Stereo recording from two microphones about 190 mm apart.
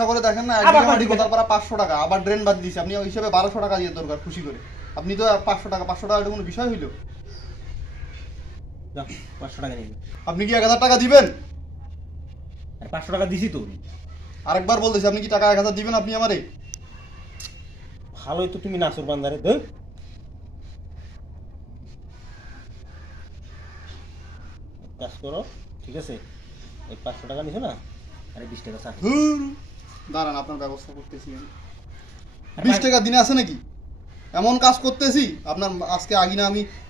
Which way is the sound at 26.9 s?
20° right (ahead or behind).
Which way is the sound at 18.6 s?
20° right (ahead or behind).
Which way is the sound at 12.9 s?
10° right (ahead or behind).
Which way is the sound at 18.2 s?
15° right (ahead or behind).